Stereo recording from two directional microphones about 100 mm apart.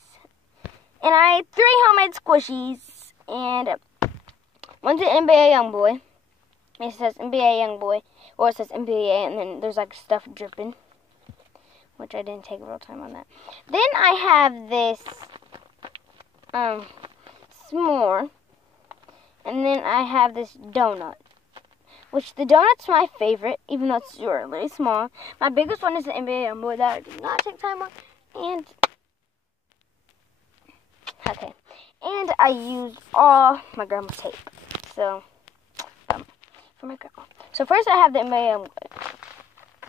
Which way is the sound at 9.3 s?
85° right.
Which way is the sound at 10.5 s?
50° right (ahead or behind).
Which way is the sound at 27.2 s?
40° right (ahead or behind).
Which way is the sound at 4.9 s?
5° left (ahead or behind).